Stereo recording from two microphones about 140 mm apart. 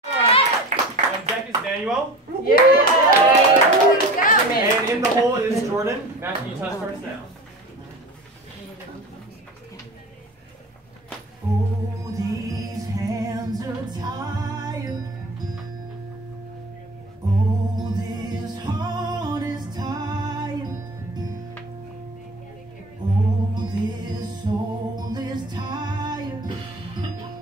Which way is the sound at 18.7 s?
30° right (ahead or behind).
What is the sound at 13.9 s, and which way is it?
Music, 30° right (ahead or behind).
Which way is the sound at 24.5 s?
30° right (ahead or behind).